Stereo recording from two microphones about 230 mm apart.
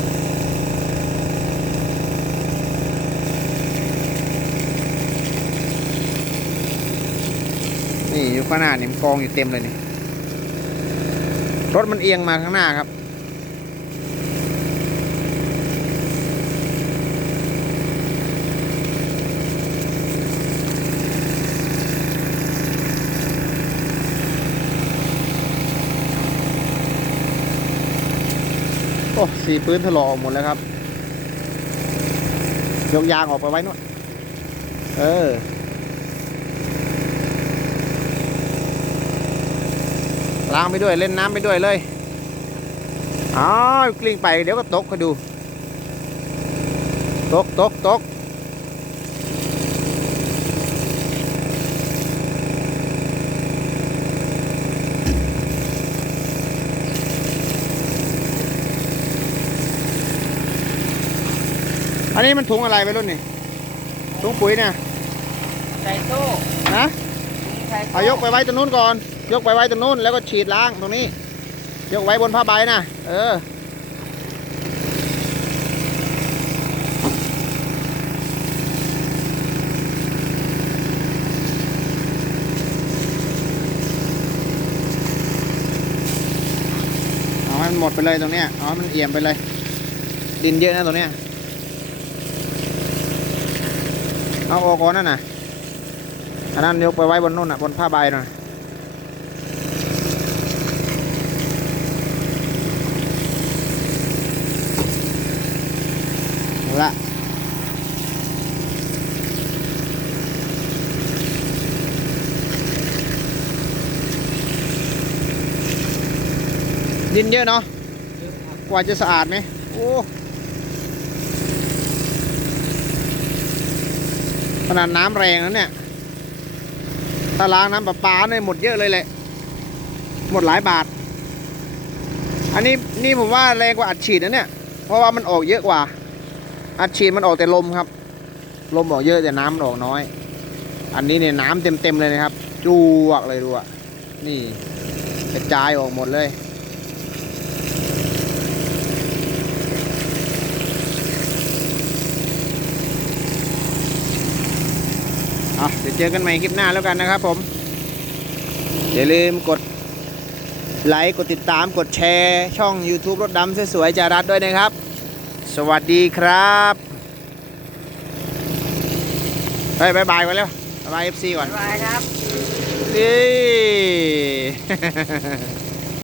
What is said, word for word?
นี่อยู่ข้างหน้านี่มันกองอยู่เต็มเลยนี่รถมันเอียงมาข้างหน้าครับโอ้สีพื้นถลอกหมดแล้วครับยกยางออกไปไว้นู่นเออล้างไปด้วยเล่นน้ำไปด้วยเลยอ๋อกลิ้งไปเดี๋ยวก็ตกก็ดูตกตกตกอันนี้มันถุงอะไรไปรุ่นนี่ถุงปุ๋ยเนี่ยใส่ตู้นะเอายกไปไว้ตรงนู้นก่อนยกไปไว้ตรงนู้นแล้วก็ฉีดล้างตรงนี้ยกไว้บนผ้าใบนะเออเอาให้มันหมดไปเลยตรงเนี้ยเอาให้มันเอี่ยมไปเลยดินเยอะนะตรงเนี้ยเอาออกก่อนนั่นน่ะอันนั้นยกไปไว้บนนู้นน่ะบนผ้าใบน่ะละดินเยอะเนาะกว่าจะสะอาดไหมโอ้ขนาดน้ำแรงแล้วเนี่ยถ้าล้างน้ำประปาเนี่ยหมดเยอะเลยแหละหมดหลายบาทอันนี้นี่ผมว่าแรงกว่าอัดฉีดนะเนี่ยเพราะว่ามันออกเยอะกว่าอัดฉีดมันออกแต่ลมครับลมออกเยอะแต่น้ำออกน้อยอันนี้เนี่ยน้ำเต็มเต็มเลยนะครับจูวกเลยดูอ่ะนี่กระจายออกหมดเลยอ่ะเดี๋ยวเจอกันใหม่คลิปหน้าแล้วกันนะครับผมอย่าลืมกดไลค์กดติดตามกดแชร์ช่อง ยูทูบ รถดำสวยๆจารัสด้วยนะครับสวัสดีครับเฮ้ยบายบายก่อนเร็วบายบาย เอฟ ซี ก่อนบายบายครับนี่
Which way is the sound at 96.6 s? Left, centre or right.
Left.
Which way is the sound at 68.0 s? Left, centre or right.
Centre.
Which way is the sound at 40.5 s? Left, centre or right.
Centre.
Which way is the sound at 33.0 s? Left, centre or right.
Left.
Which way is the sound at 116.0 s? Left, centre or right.
Right.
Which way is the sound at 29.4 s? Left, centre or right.
Left.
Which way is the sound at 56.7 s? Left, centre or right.
Right.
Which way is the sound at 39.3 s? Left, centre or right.
Right.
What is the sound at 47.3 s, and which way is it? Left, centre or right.
Speech, centre.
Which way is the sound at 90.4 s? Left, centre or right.
Left.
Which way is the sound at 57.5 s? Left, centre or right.
Right.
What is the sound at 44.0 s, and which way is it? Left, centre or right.
Speech, centre.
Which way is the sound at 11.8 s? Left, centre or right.
Centre.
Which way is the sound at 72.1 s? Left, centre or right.
Left.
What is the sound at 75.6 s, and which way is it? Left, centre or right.
Vehicle, right.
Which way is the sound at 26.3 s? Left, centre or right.
Right.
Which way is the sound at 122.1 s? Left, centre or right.
Right.